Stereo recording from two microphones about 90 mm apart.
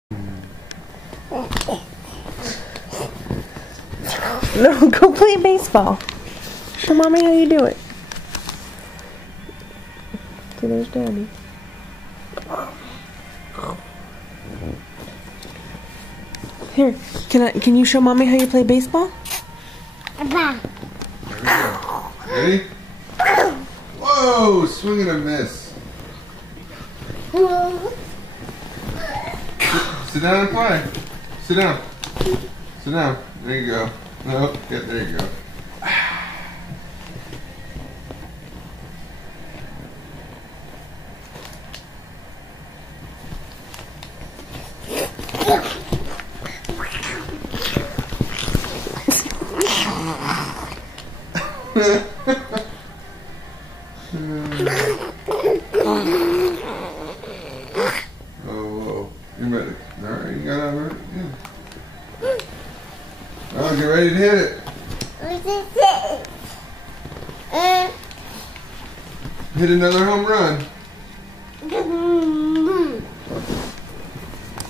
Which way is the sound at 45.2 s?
5° left (ahead or behind).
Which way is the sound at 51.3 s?
45° right (ahead or behind).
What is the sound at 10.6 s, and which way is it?
Speech, 5° left (ahead or behind).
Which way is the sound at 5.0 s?
15° left (ahead or behind).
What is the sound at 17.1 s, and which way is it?
Speech, 35° left (ahead or behind).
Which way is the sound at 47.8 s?
20° left (ahead or behind).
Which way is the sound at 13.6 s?
10° left (ahead or behind).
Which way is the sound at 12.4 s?
25° left (ahead or behind).